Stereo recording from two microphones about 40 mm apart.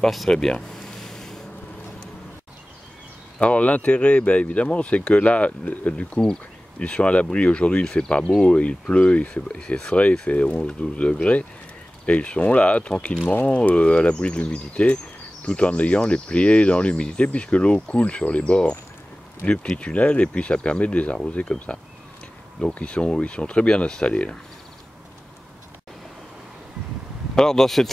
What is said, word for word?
passe très bien. Alors l'intérêt, ben, évidemment, c'est que là, du coup, ils sont à l'abri. Aujourd'hui, il ne fait pas beau, il pleut, il fait, il fait frais, il fait onze douze degrés. Et ils sont là, tranquillement, euh, à l'abri de l'humidité, tout en ayant les pieds dans l'humidité, puisque l'eau coule sur les bords du petit tunnel, et puis ça permet de les arroser comme ça. Donc ils sont, ils sont très bien installés là. Alors dans cette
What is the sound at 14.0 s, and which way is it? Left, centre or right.
Speech, left.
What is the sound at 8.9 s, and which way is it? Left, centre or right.
Speech, left.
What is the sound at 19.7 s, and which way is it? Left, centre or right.
Speech, left.